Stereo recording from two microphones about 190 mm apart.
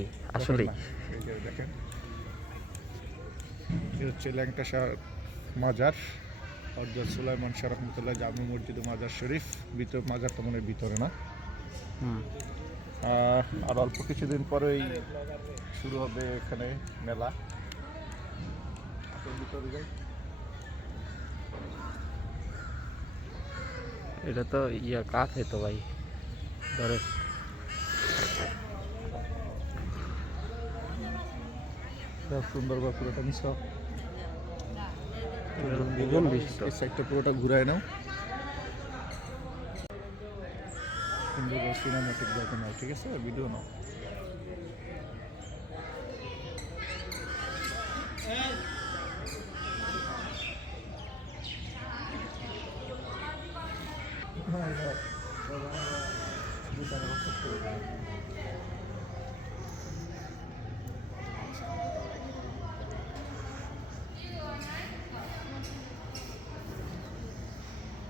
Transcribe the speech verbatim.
আসলে দেখেন এই হচ্ছে ল্যাংটাশার মাজার হযরত সুলাইমান শাহ রহমাতুল্লাহ জামে মসজিদ মাজার শরীফ। ভিতর মাজারটা মনে ভিতরে না, আর অল্প কিছুদিন পরেই শুরু হবে এখানে মেলা। এটা তো ইয়া কাছে তো ভাই ধরে সুন্দরভাবে পুরোটা মিশ্র এই সাইডটা পুরোটা ঘুরায় নাও। সুন্দর সিনেমাটিক দেখে নাও, ঠিক আছে? ভিডিও নাও।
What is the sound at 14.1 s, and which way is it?
Speech, 15° right (ahead or behind).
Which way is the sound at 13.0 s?
55° right (ahead or behind).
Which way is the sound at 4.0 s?
60° right (ahead or behind).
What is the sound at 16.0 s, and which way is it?
Speech, 20° right (ahead or behind).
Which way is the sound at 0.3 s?
Centre (ahead or behind).